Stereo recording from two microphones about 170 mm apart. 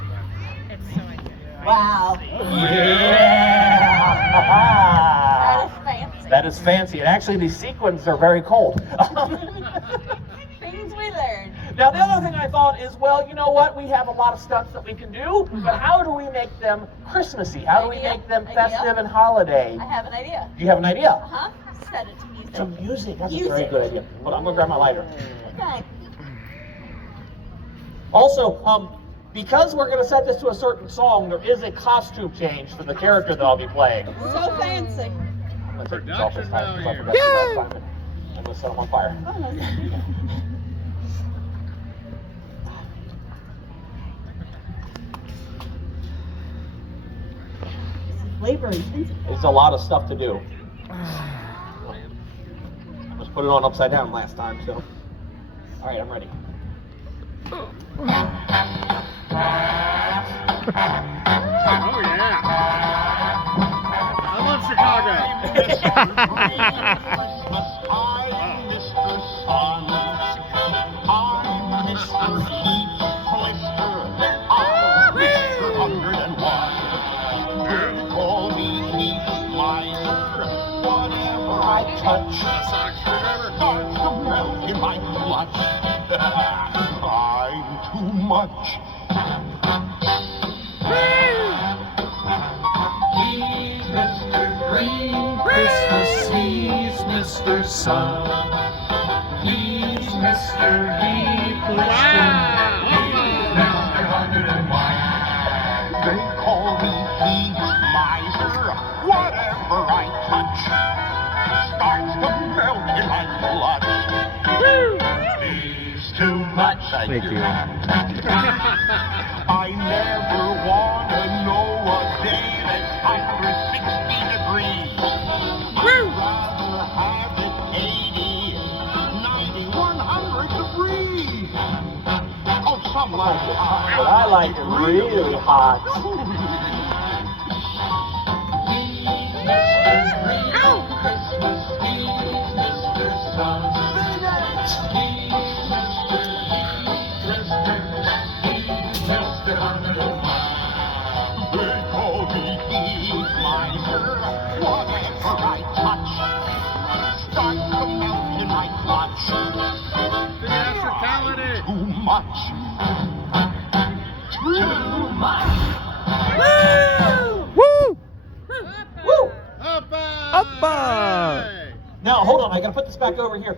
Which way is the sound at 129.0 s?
35° right (ahead or behind).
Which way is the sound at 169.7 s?
90° left.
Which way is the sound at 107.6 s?
35° right (ahead or behind).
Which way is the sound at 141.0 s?
35° right (ahead or behind).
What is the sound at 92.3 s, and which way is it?
Music, 35° right (ahead or behind).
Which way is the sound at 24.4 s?
45° right (ahead or behind).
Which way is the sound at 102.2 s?
90° left.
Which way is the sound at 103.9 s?
35° right (ahead or behind).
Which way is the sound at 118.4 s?
70° left (ahead or behind).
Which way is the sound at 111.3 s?
35° right (ahead or behind).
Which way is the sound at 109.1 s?
35° right (ahead or behind).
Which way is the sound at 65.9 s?
10° left (ahead or behind).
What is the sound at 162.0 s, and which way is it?
Music, 30° right (ahead or behind).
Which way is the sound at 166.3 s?
90° left.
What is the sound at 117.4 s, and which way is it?
Speech, 35° right (ahead or behind).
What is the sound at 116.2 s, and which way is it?
Music, 35° right (ahead or behind).